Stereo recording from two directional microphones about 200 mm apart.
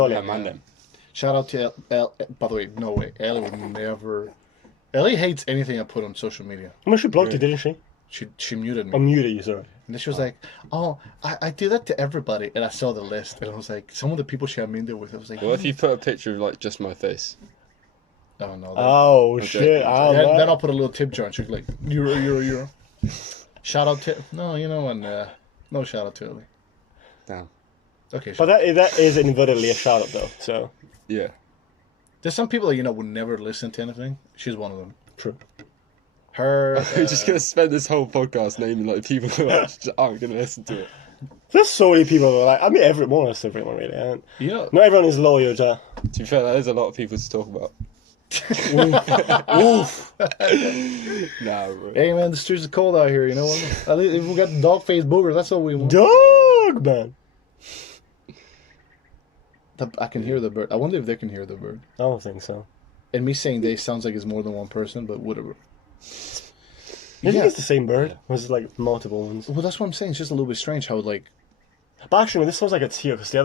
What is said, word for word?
Olha, manda. Shout out to El, El. By the way, no way. Ellie would never. Ellie hates anything I put on social media. Well, she blocked right. it, didn't she? She she muted me. Oh, muted you, sorry. And then she was oh. like, "Oh, I, I do that to everybody." And I saw the list, and I was like, some of the people she had me there with, I was like, "What if you put a picture of like just my face?" Oh no. That, oh okay. shit! Oh, then, then I'll put a little tip jar and she'll be like, "Euro, euro, euro." Shout out to no, you know, and uh, no shout out to Ellie. Damn. Okay. But that that is inadvertently a shout out though. So yeah. There's some people that you know would never listen to anything. She's one of them. True. Her. Uh, We're just gonna spend this whole podcast naming like people who just aren't gonna listen to it. There's so many people that are like. I mean, everyone is everyone really. And yeah. Not everyone is loyal to. To be fair, there's a lot of people to talk about. Oof. Nah, bro. Hey man, the streets are cold out here. You know what? At least if we got dog face boogers, that's all we want. Dog man. I can hear the bird. I wonder if they can hear the bird. I don't think so. And me saying they sounds like it's more than one person, but whatever. I yeah. think it's the same bird. Or is it like multiple ones? Well, that's what I'm saying. It's just a little bit strange how it like... But actually, this sounds like it's here, because the other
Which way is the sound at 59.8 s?
25° left (ahead or behind).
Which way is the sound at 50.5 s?
35° right (ahead or behind).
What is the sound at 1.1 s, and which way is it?
Speech, 30° left (ahead or behind).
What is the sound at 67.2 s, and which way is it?
Speech, 30° left (ahead or behind).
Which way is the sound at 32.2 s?
30° left (ahead or behind).